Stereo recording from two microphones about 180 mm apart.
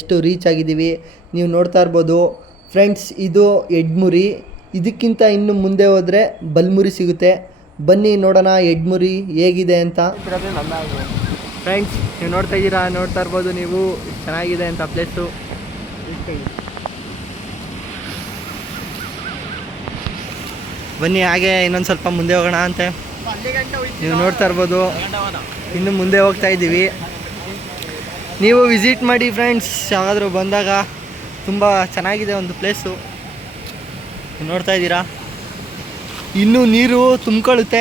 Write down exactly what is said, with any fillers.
ಎಷ್ಟು ರೀಚ್ ಆಗಿದ್ದೀವಿ ನೀವು ನೋಡ್ತಾ ಇರ್ಬೋದು ಫ್ರೆಂಡ್ಸ್. ಇದು ಎಡ್ಮುರಿ, ಇದಕ್ಕಿಂತ ಇನ್ನು ಮುಂದೆ ಹೋದರೆ ಬಲ್ಮುರಿ ಸಿಗುತ್ತೆ. ಬನ್ನಿ ನೋಡೋಣ ಎಡ್ಮುರಿ ಹೇಗಿದೆ ಅಂತ. ಫ್ರೆಂಡ್ಸ್ ನೀವು ನೋಡ್ತಾ ಇದ್ದೀರಾ, ನೋಡ್ತಾ ಇರ್ಬೋದು ನೀವು ಚೆನ್ನಾಗಿದೆ ಅಂತ ಪ್ಲೇಸು. ಬನ್ನಿ ಹಾಗೆ ಇನ್ನೊಂದು ಸ್ವಲ್ಪ ಮುಂದೆ ಹೋಗೋಣ ಅಂತೆ. ನೀವು ನೋಡ್ತಾ ಇರ್ಬೋದು ಇನ್ನು ಮುಂದೆ ಹೋಗ್ತಾ ಇದ್ದೀವಿ. ನೀವು ವಿಸಿಟ್ ಮಾಡಿ ಫ್ರೆಂಡ್ಸ್, ಯಾವಾಗಾದರೂ ಬಂದಾಗ ತುಂಬ ಚೆನ್ನಾಗಿದೆ ಒಂದು ಪ್ಲೇಸು. ನೋಡ್ತಾ ಇದ್ದೀರಾ ಇನ್ನೂ ನೀರು ತುಂಬಿಕೊಳ್ಳುತ್ತೆ.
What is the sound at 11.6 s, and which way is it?
Speech, 10° left (ahead or behind).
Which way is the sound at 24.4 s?
10° left (ahead or behind).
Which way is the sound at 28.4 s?
5° left (ahead or behind).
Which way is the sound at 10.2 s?
15° right (ahead or behind).